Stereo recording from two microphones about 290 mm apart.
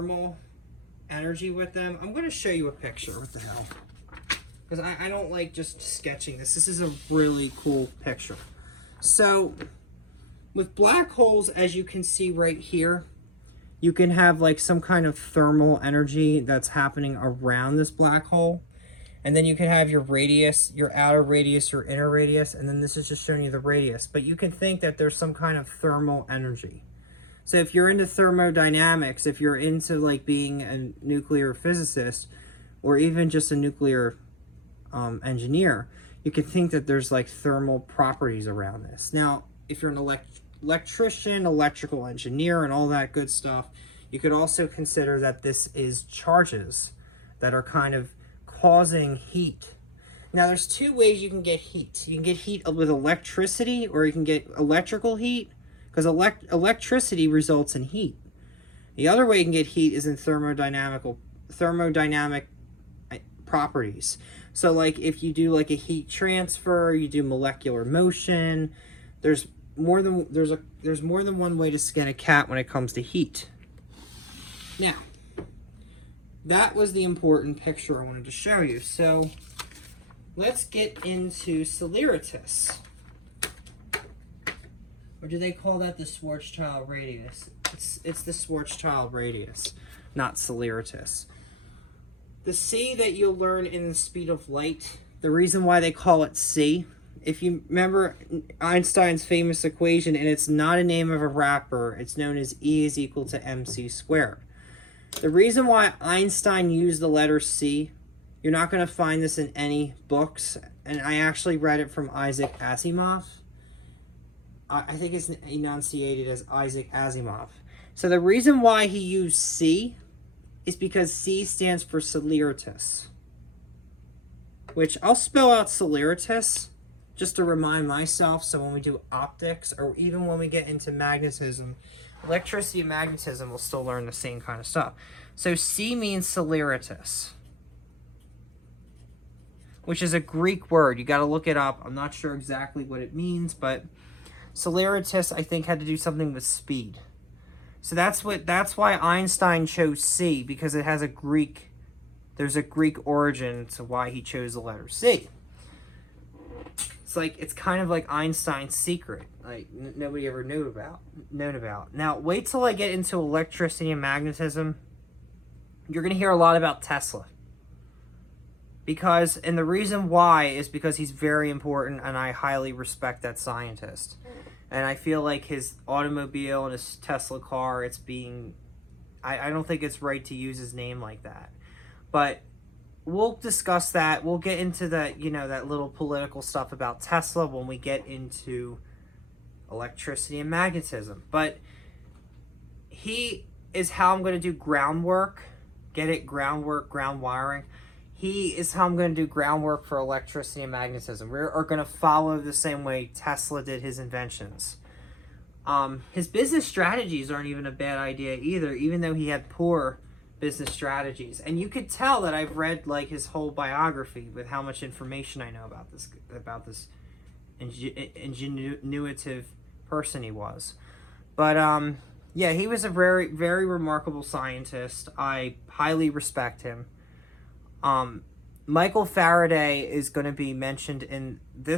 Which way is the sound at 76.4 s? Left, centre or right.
Centre.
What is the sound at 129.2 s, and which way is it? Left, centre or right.
Speech, centre.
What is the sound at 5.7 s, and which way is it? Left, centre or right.
Speech, left.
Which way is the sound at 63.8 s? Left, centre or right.
Centre.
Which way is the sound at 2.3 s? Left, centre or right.
Left.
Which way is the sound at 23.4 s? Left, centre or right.
Centre.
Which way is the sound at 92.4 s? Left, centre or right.
Left.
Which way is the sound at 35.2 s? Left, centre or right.
Centre.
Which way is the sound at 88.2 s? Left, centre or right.
Left.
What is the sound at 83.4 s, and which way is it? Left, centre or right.
Typewriter, centre.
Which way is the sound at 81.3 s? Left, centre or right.
Left.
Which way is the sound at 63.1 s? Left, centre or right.
Centre.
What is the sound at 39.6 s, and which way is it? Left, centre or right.
Speech, centre.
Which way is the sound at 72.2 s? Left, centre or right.
Centre.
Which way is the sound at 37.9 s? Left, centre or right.
Centre.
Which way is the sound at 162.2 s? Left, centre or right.
Centre.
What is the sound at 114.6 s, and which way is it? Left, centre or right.
A woman's voice, centre.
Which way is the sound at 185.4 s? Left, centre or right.
Centre.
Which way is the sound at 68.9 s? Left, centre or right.
Centre.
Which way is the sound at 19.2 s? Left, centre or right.
Left.